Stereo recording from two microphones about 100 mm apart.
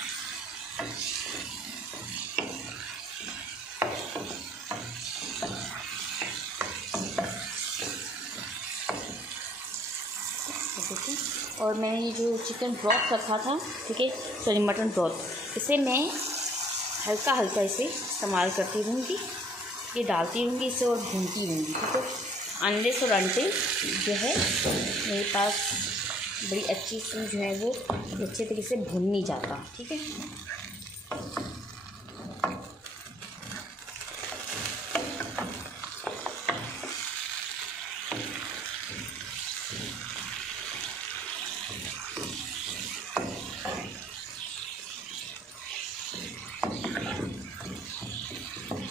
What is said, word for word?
ठीक है। और मैंने ये जो चिकन ब्रॉथ रखा था, ठीक है, सॉरी मटन ब्रॉथ, इसे मैं हल्का हल्का इसे इस्तेमाल करती रहूँगी, ये डालती रहूँगी इसे और भूनती रहूँगी, ठीक है, अनलेस और अनटिल जो है मेरे पास बड़ी अच्छी सी जो है वो अच्छे तरीके से भून नहीं जाता, ठीक है।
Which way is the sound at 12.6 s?
50° right (ahead or behind).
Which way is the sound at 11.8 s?
35° right (ahead or behind).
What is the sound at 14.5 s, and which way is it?
Speech, 45° right (ahead or behind).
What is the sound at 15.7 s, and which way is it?
Speech, 25° right (ahead or behind).